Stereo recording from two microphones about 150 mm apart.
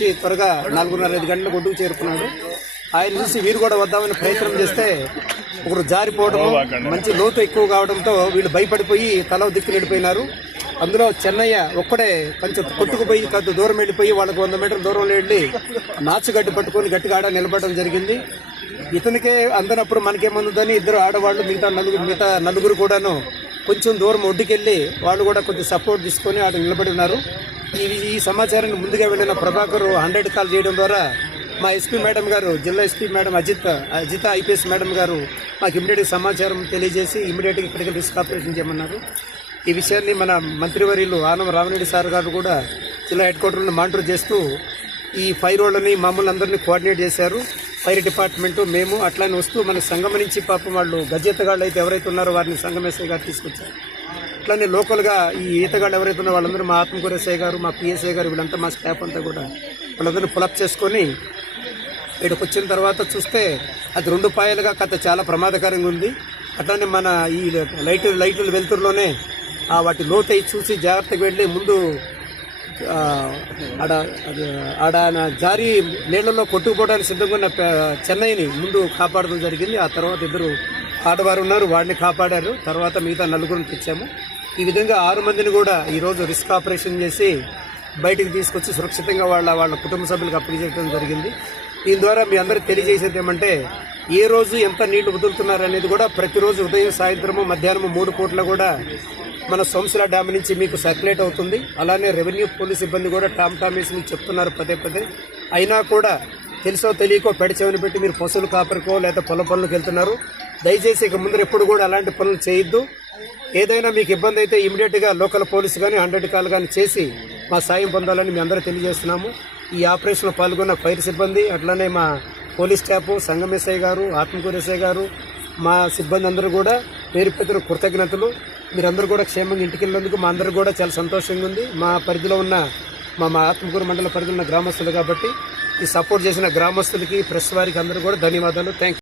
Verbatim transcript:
త్వరగా నాలుగున్నర ఐదు గంటల ఒడ్డుకు చేరుకున్నాడు. ఆయన చూసి వీరు కూడా వద్దామని ప్రయత్నం చేస్తే ఒకరు జారిపోవడం, మంచి లోతు ఎక్కువ కావడంతో వీళ్ళు భయపడిపోయి తల దిక్కు వెళ్ళిపోయినారు. అందులో చెన్నయ్య ఒక్కడే కొంచెం కొట్టుకుపోయి కొంత దూరం వెళ్ళిపోయి వాళ్ళకు వంద మీటర్ల దూరంలో వెళ్ళి నాచుగడ్డి పట్టుకొని గట్టిగా ఆడ నిలబడడం జరిగింది. ఇతనికే అందనప్పుడు మనకేమందుదని ఇద్దరు ఆడవాళ్ళు మిగతా నలుగురు మిగతా నలుగురు కూడాను కొంచెం దూరం ఒడ్డుకెళ్ళి వాళ్ళు కూడా కొంచెం సపోర్ట్ తీసుకొని ఆడ నిలబడి ఉన్నారు. ఈ ఈ సమాచారాన్ని ముందుగా వెళ్ళిన ప్రభాకర్ హండ్రెడ్ కాల్ చేయడం ద్వారా మా ఎస్పీ మేడం గారు, జిల్లా SP madam Ajit Ajitha IPS madam గారు మాకు ఇమీడియట్గా సమాచారం తెలియజేసి ఇమీడియట్గా ఇక్కడికి రిస్క్ ఆపరేషన్ చేయమన్నారు. ఈ విషయాన్ని మన మంత్రివర్యులు ఆనం రామరెడ్డి సార్ గారు కూడా జిల్లా హెడ్ క్వార్టర్లో మానిటర్ చేస్తూ ఈ ఫైర్ వాళ్ళని మామూలు అందరినీ కోఆర్డినేట్ చేశారు. ఫైర్ డిపార్ట్మెంటు మేము అట్లానే వస్తూ మన సంఘం నుంచి పాపం వాళ్ళు గజెత్తగాళ్ళు అయితే ఎవరైతే ఉన్నారో వారిని సంఘం ఎస్ఐ గారు తీసుకొచ్చారు. అట్లానే లోకల్గా ఈ ఈతగాళ్ళు ఎవరైతే ఉన్నారో వాళ్ళందరూ మా ఆత్మకూరు ఎస్ఐ గారు, మా పిఎస్ఐ గారు, వీళ్ళంతా మా స్టాఫ్ అంతా కూడా వాళ్ళందరినీ పులప్ చేసుకొని ఇక్కడికి వచ్చిన తర్వాత చూస్తే అది రెండు పాయలుగా కథ చాలా ప్రమాదకరంగా ఉంది. అట్లానే మన ఈ లైట్ లైట్లు వెలుతురులోనే వాటి లోతై చూసి జాగ్రత్తగా వెళ్ళి ముందు ఆడ ఆడ జారి నీళ్లలో కొట్టుకుపోవడానికి సిద్ధంగా ఉన్న చెన్నైని ముందు కాపాడడం జరిగింది. ఆ తర్వాత ఇద్దరు ఆడవారు ఉన్నారు, వాడిని కాపాడారు. తర్వాత మిగతా నలుగురిని తెచ్చాము. ఈ విధంగా ఆరు మందిని కూడా ఈరోజు రిస్క్ ఆపరేషన్ చేసి బయటికి తీసుకొచ్చి సురక్షితంగా వాళ్ళ వాళ్ళ కుటుంబ సభ్యులకు అప్పగించడం జరిగింది. దీని ద్వారా మీ అందరికీ తెలియజేసేది ఏమంటే ఏ రోజు ఎంత నీళ్లు వదులుతున్నారు అనేది కూడా ప్రతిరోజు ఉదయం, సాయంత్రము, మధ్యాహ్నము మూడు పూట్ల కూడా మన సోమశిల డ్యామ్ నుంచి మీకు సర్క్యులేట్ అవుతుంది. అలానే రెవెన్యూ పోలీస్ సిబ్బంది కూడా టామ్ టామేసి మీకు చెప్తున్నారు పదే పదే. అయినా కూడా తెలుసో తెలియకో పెడచెవిని పెట్టి మీరు పశువులు కాపరికో లేదా పొల పనులకు వెళ్తున్నారు. దయచేసి ఇక ముందర ఎప్పుడు కూడా అలాంటి పనులు చేయొద్దు. ఏదైనా మీకు ఇబ్బంది అయితే ఇమీడియట్గా లోకల్ పోలీసు కానీ హండ్రెడ్ కాల్ కానీ చేసి మా సాయం పొందాలని మీ అందరూ తెలియజేస్తున్నాము. ఈ ఆపరేషన్లో పాల్గొన్న ఫైర్ సిబ్బంది, అట్లానే మా పోలీస్ స్టాఫ్, సంఘం ఎస్ఐ గారు, ఆత్మకూరు ఎస్ఐ గారు, మా సిబ్బంది అందరూ కూడా పేరు పేరు కృతజ్ఞతలు. మీరందరూ కూడా క్షేమంగా ఇంటికి వెళ్ళినందుకు మా అందరూ కూడా చాలా సంతోషంగా ఉంది. మా పరిధిలో ఉన్న మా మా ఆత్మకూరు మండల పరిధిలో ఉన్న గ్రామస్తులు కాబట్టి ఈ సపోర్ట్ చేసిన గ్రామస్తులకి, ప్రెస్ వారికి అందరూ కూడా ధన్యవాదాలు. థ్యాంక్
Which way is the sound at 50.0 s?
30° left (ahead or behind).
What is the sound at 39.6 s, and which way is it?
Speech, 55° left (ahead or behind).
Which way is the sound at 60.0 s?
15° left (ahead or behind).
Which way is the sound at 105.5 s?
55° left (ahead or behind).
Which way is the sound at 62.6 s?
40° left (ahead or behind).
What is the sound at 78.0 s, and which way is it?
Speech, 50° left (ahead or behind).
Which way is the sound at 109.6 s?
45° left (ahead or behind).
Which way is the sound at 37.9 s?
30° left (ahead or behind).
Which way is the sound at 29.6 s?
45° left (ahead or behind).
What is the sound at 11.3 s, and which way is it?
A man's voice, 50° left (ahead or behind).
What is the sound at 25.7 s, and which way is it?
Speech, 25° left (ahead or behind).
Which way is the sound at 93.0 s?
50° left (ahead or behind).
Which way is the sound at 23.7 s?
20° left (ahead or behind).